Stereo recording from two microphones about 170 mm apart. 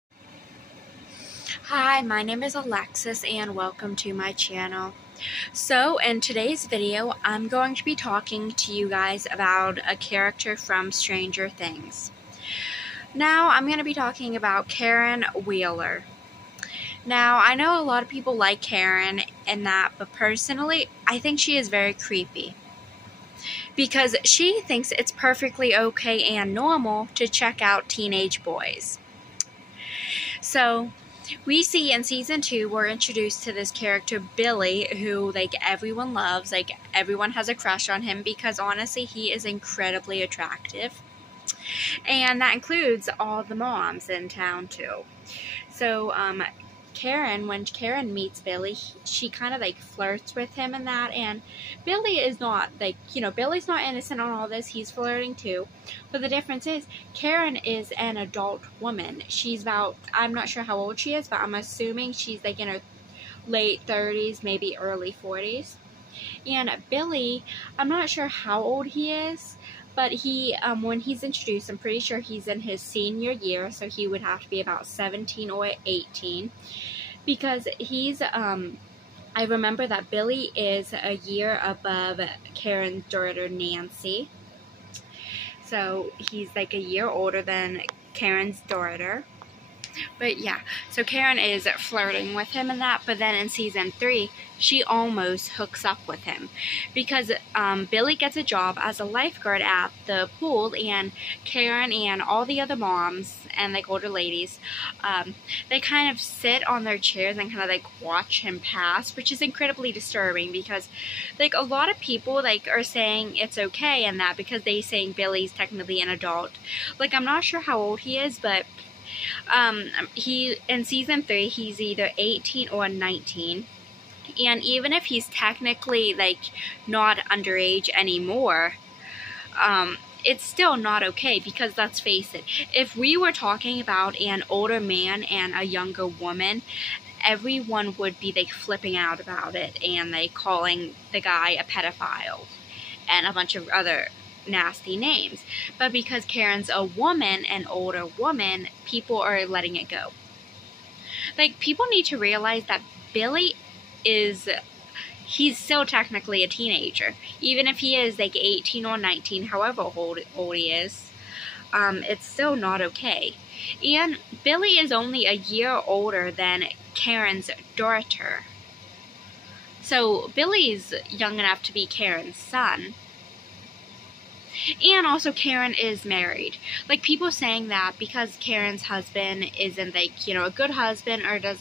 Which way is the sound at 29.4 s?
Centre (ahead or behind).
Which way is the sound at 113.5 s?
5° right (ahead or behind).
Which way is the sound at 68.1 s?
15° right (ahead or behind).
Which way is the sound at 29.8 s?
Centre (ahead or behind).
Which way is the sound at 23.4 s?
Centre (ahead or behind).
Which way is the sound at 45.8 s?
15° right (ahead or behind).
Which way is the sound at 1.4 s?
5° right (ahead or behind).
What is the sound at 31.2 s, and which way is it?
A woman's voice, centre (ahead or behind).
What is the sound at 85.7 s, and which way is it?
A woman's voice, 20° right (ahead or behind).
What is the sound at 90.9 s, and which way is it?
A woman's voice, centre (ahead or behind).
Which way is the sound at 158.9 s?
5° right (ahead or behind).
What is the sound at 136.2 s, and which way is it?
Speech, 5° right (ahead or behind).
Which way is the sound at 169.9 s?
5° right (ahead or behind).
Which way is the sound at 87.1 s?
30° right (ahead or behind).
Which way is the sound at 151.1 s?
5° right (ahead or behind).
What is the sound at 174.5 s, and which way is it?
Speech, 5° right (ahead or behind).